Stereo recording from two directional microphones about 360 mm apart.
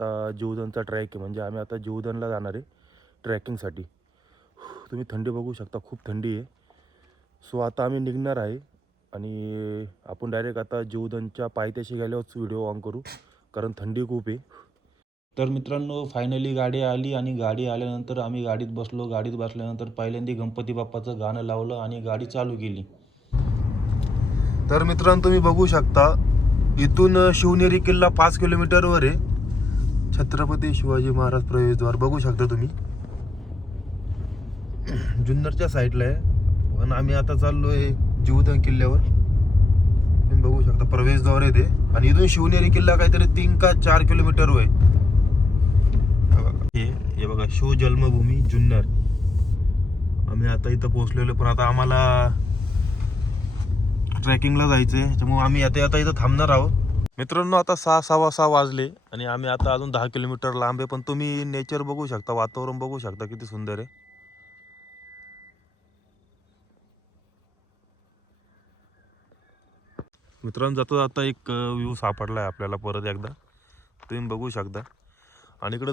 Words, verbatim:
आता जीवधनचा ट्रॅक आहे, म्हणजे आम्ही आता जीवधनला जाणार आहे ट्रॅकिंगसाठी. तुम्ही थंडी बघू शकता, खूप थंडी आहे. सो आता आम्ही निघणार आहे आणि आपण डायरेक्ट आता जीवधनच्या पायथ्याशी गेल्यावरच व्हिडिओ ऑन करू, कारण थंडी खूप आहे. तर मित्रांनो, फायनली गाडी आली आणि गाडी आल्यानंतर आम्ही गाडीत बसलो. गाडीत बसल्यानंतर पहिल्यांदा गणपती बाप्पाचं गाणं लावलं आणि गाडी चालू केली. तर मित्रांनो, तुम्ही बघू शकता इथून शिवनेरी किल्ला पाच किलोमीटरवर आहे. छत्रपती शिवाजी महाराज प्रवेशद्वार बघू शकता तुम्ही, जुन्नरच्या साईडला आहे. पण आम्ही आता चाललोय जीवधन किल्ल्यावर. तुम्ही बघू शकता प्रवेशद्वार आहे ते, आणि इथून शिवनेरी किल्ला काहीतरी तीन का चार किलोमीटर आहे. हे बघा, शिव जन्मभूमी जुन्नर. आम्ही आता इथं पोहोचलेलो, पण आता आम्हाला ट्रेकिंगला जायचंय, त्यामुळे आम्ही आता आता इथं थांबणार आहोत. मित्रांनो, आता सहा सव्वा सहा वाजले आणि आम्ही आता अजून दहा किलोमीटर लांब आहे. पण तुम्ही नेचर बघू शकता, वातावरण बघू शकता किती सुंदर आहे. मित्रांनो, जातो आता एक व्ह्यू सापडला आहे आपल्याला परत एकदा, तुम्ही बघू शकता. आणि इकडे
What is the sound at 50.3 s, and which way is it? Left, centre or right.
Speech, centre.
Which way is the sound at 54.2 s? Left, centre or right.
Centre.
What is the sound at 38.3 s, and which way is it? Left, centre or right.
Speech, centre.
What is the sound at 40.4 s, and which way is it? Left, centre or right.
Speech, centre.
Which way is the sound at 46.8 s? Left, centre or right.
Centre.